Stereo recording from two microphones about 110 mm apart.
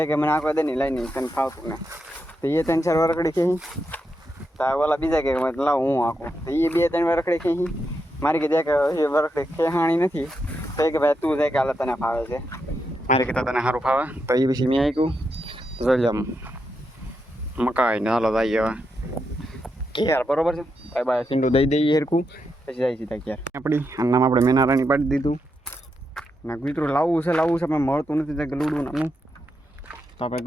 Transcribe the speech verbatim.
કે મને આખો દે ની લઈ નહીં તને ફાવતું ને તો એ ત્રણ ચાર વાર રખડી ખેહી તો ઓલા બીજા કે લાવ હું આખું તો એ બે ત્રણ વાર રખડી ખેહી મારી કીધે કે એ વરખડી ખેહાણી નથી તો કે ભાઈ તું જાય કે હાલ તને ફાવે છે મારે કીધા તને સારું ફાવે તો એ પછી મેં આપ્યું જોઈ આમ મકાઈ ને હાલો જાય હવે ક્યાર બરોબર છે ભાઈ ભાઈ સીંડું દઈ દઈએ હેરખું પછી જાય સીધા ક્યાર આપણી આનામાં આપણે મેનારાણી પાડી દીધું ને મિત્રો લાવવું છે લાવવું છે પણ મળતું નથી લૂડું નામનું તો આપણે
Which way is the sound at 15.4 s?
55° right (ahead or behind).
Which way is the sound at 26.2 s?
5° left (ahead or behind).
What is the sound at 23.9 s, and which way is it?
Speech, 30° right (ahead or behind).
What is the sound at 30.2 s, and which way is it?
Speech, 60° left (ahead or behind).